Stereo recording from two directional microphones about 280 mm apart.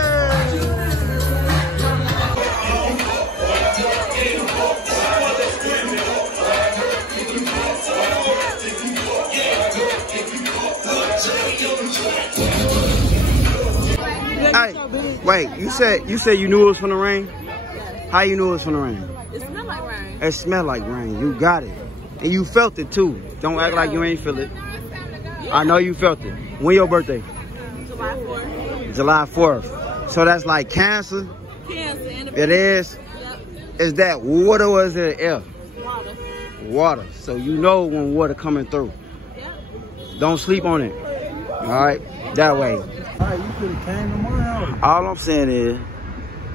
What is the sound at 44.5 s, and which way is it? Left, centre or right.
A man's voice, centre.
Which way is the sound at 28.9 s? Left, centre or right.
Centre.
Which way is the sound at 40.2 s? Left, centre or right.
Centre.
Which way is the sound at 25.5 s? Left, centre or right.
Centre.